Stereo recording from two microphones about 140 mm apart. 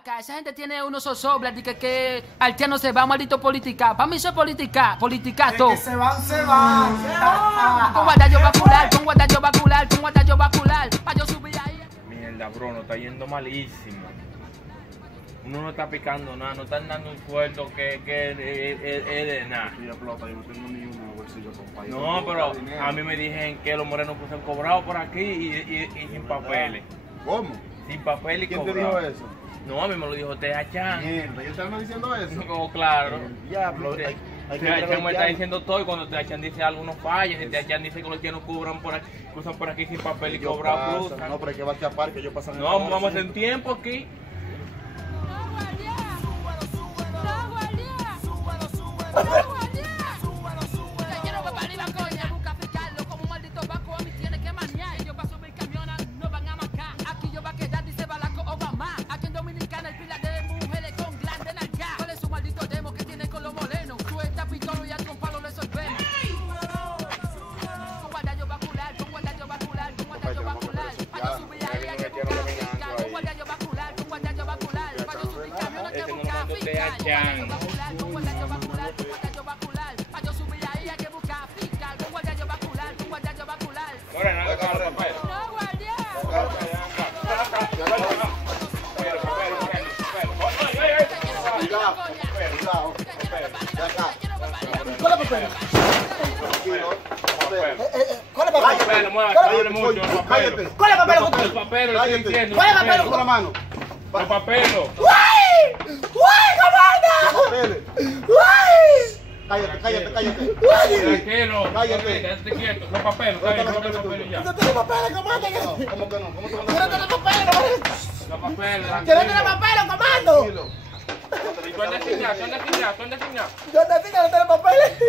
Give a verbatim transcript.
Esa gente tiene unos zozobras de que, que haitiano se va, maldito política. Para mí eso es política, politicato. Que se van, se van. Con guarda yo vacular, con guarda yo vacular, con guarda yo vacular. Para yo subir ahí. Mierda, bro, nos está yendo malísimo. Uno no está picando nada, no están dando un sueldo que, que es de nada. Y explota, yo no tengo ni un bolsillo con país. No, pero a mí me dijeron que los morenos pues, se han cobrado por aquí y, y, y sin papeles. ¿Cómo? Sin papel y ¿quién cobrado. Te dijo eso? No, a mí me lo dijo Teja Chan. Mierda, ¿yo estaba diciendo eso? No, claro. Diablo. Teja Chan me está diciendo todo y cuando Teja Chan dice algo no falla. Si Teja Chan dice que los haitianos cobran por aquí, cruzan por aquí sin papel y cobran plus. No, pero es que va a escapar, que yo pasan. No, vamos a hacer tiempo aquí. ¿Cuál es el papel? El papel, lo estoy diciendo. ¿Cuál es el papel con la mano? El papel. ¡Uy! ¡Uy, comanda! ¡Uy! Cállate, cállate, cállate. Tranquilo. Cállate. Quédate quieto. Los papeles, cállate. Los papeles ya. ¿No tienes papeles, comando? ¿Cómo que no? ¿Cómo que no? ¿No tienes papeles? Los papeles. ¿Qué no tienes papeles, comando? ¿Y tú andas sin nada? ¿Tú andas sin nada? ¿Tú andas sin nada? Yo andas sin nada, no tienes papeles.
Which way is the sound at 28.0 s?
10° left (ahead or behind).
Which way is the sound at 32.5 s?
15° left (ahead or behind).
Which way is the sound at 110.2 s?
5° right (ahead or behind).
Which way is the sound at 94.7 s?
10° left (ahead or behind).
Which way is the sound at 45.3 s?
Centre (ahead or behind).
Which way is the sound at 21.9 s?
5° left (ahead or behind).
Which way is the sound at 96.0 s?
Centre (ahead or behind).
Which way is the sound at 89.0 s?
Centre (ahead or behind).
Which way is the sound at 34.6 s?
15° left (ahead or behind).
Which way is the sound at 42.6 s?
15° left (ahead or behind).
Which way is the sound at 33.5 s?
5° right (ahead or behind).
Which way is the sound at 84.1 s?
90° left.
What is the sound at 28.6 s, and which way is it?
Speech, centre (ahead or behind).